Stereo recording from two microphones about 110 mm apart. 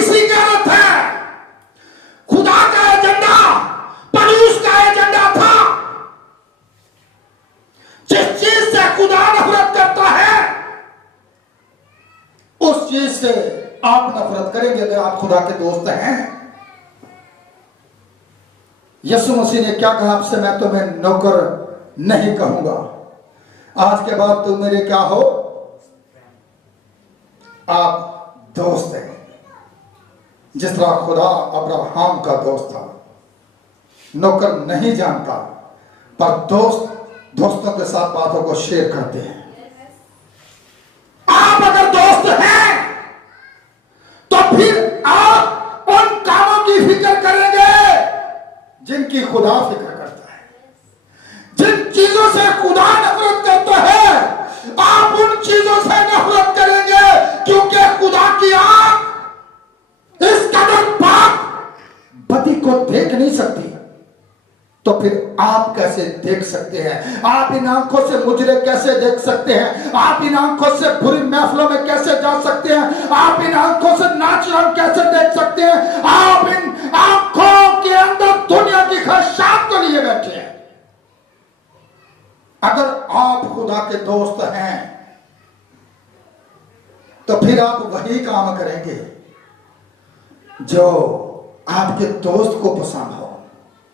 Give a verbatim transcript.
इसी का अर्थ है खुदा का एजेंडा पलूस का एजेंडा था। जिस चीज से खुदा नफरत करता है उस चीज से आप नफरत करेंगे अगर आप खुदा के दोस्त हैं। यीशु मसीह ने क्या कहा आपसे, मैं तुम्हें नौकर नहीं कहूंगा, आज के बाद तुम मेरे क्या हो, आप दोस्त हैं। जिस तरह खुदा अब्राहम का दोस्त था, नौकर नहीं जानता पर दोस्त दोस्तों के साथ बातों को शेयर करते हैं। आप अगर दोस्त हैं तो फिर आप उन कामों की फिक्र करेंगे जिनकी खुदा फिक्र करता है। जिन चीजों से खुदा नफरत करता है आप उन चीजों से नफरत करेंगे, क्योंकि खुदा की आंख इस कदर पाप बदी को देख नहीं सकती। तो फिर आप कैसे देख सकते हैं? आप इन आंखों से मुजरे कैसे देख सकते हैं? आप इन आंखों से बुरी महफिलों में कैसे जा सकते हैं? आप इन आंखों से नाच रंग कैसे देख सकते हैं? आप इन आंखों के अंदर दुनिया की ख्वाहिशात को लिए बैठे हैं। अगर आप खुदा के दोस्त हैं तो फिर आप वही काम करेंगे जो आपके दोस्त को पसंद हो।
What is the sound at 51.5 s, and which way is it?
Singing, 20° right (ahead or behind).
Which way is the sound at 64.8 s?
15° right (ahead or behind).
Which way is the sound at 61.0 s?
15° right (ahead or behind).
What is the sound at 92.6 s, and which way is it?
A man's voice, 15° right (ahead or behind).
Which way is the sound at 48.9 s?
20° right (ahead or behind).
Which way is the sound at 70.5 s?
15° right (ahead or behind).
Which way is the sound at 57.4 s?
25° right (ahead or behind).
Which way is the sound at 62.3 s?
15° right (ahead or behind).